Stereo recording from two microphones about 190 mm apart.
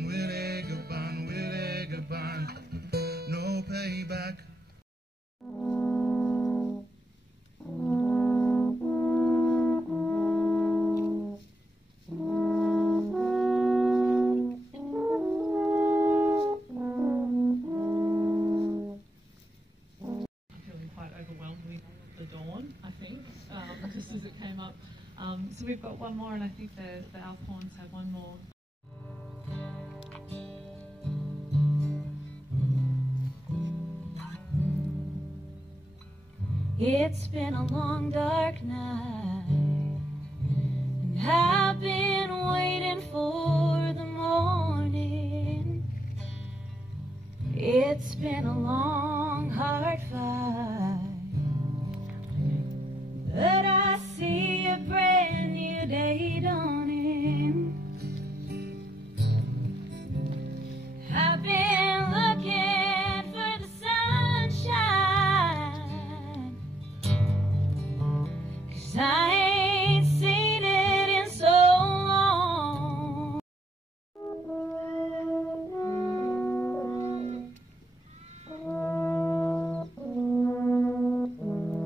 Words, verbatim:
Willie Gabon, Willie Gabon, no payback. Just as it came up. Um, so we've got one more, and I think the, the Alphorns have one more. It's been a long dark night, and I've been waiting for the morning. It's been a long, hard fight, but I see a brand new day dawning. I've been looking for the sunshine, 'cause I ain't seen it in so long.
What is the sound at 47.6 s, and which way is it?
Music, 5° right (ahead or behind).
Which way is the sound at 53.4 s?
35° right (ahead or behind).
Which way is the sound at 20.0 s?
20° right (ahead or behind).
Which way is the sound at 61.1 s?
35° right (ahead or behind).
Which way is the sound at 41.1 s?
Centre (ahead or behind).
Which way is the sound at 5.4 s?
5° left (ahead or behind).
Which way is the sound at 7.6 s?
5° left (ahead or behind).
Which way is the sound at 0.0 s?
55° right (ahead or behind).